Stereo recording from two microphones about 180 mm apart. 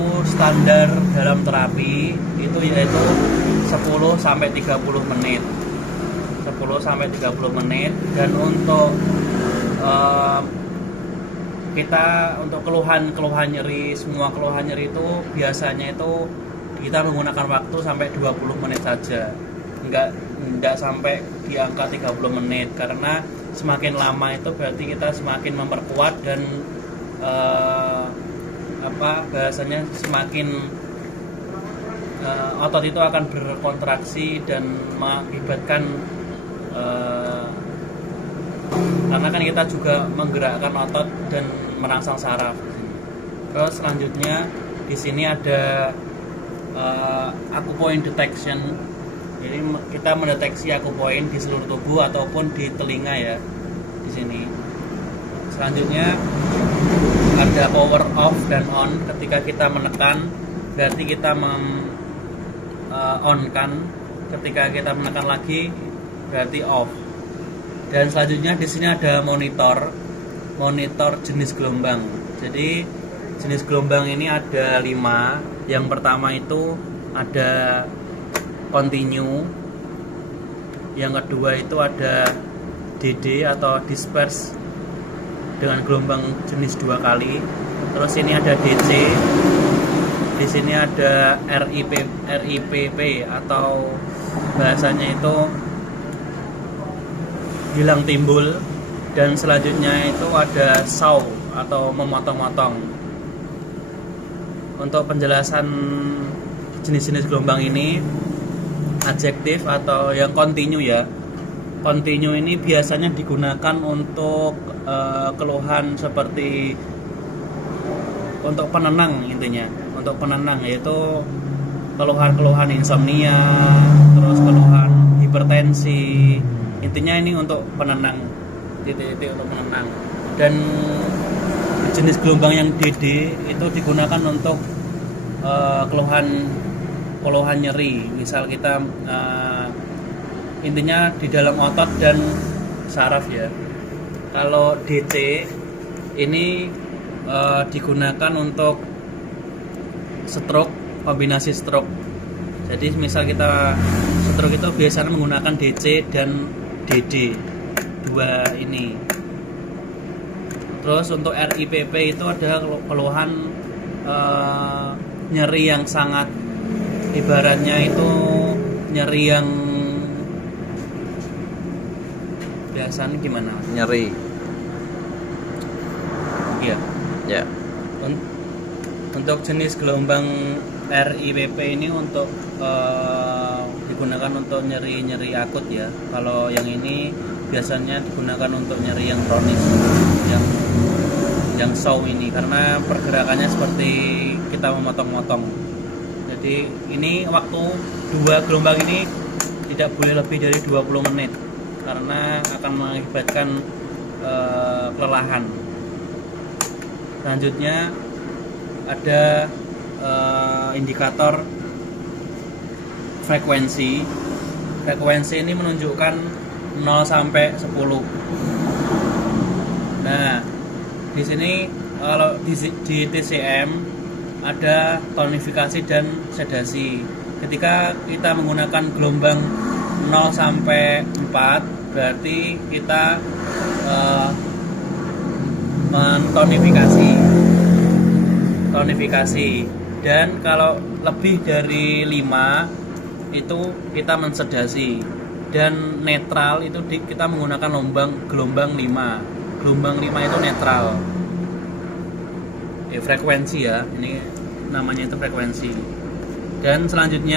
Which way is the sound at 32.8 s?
60° right (ahead or behind).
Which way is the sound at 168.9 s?
60° right (ahead or behind).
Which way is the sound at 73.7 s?
50° right (ahead or behind).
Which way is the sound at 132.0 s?
50° right (ahead or behind).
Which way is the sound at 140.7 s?
60° right (ahead or behind).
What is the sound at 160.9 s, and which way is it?
Speech, 60° right (ahead or behind).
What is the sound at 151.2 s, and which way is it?
Speech, 55° right (ahead or behind).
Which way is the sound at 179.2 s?
65° right (ahead or behind).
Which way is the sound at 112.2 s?
50° right (ahead or behind).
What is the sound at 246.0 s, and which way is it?
A man's voice, 75° right (ahead or behind).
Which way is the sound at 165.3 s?
55° right (ahead or behind).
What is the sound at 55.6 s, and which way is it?
Speech, 60° right (ahead or behind).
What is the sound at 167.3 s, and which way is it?
Speech, 55° right (ahead or behind).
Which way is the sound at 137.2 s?
60° right (ahead or behind).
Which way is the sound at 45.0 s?
55° right (ahead or behind).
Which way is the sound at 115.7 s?
40° right (ahead or behind).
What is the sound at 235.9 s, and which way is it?
Vehicle, 65° right (ahead or behind).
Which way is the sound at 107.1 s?
45° right (ahead or behind).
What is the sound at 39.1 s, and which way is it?
A man's voice, 60° right (ahead or behind).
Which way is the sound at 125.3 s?
45° right (ahead or behind).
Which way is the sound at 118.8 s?
45° right (ahead or behind).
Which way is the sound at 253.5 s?
65° right (ahead or behind).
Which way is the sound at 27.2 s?
60° right (ahead or behind).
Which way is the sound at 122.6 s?
45° right (ahead or behind).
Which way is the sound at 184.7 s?
60° right (ahead or behind).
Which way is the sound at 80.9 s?
50° right (ahead or behind).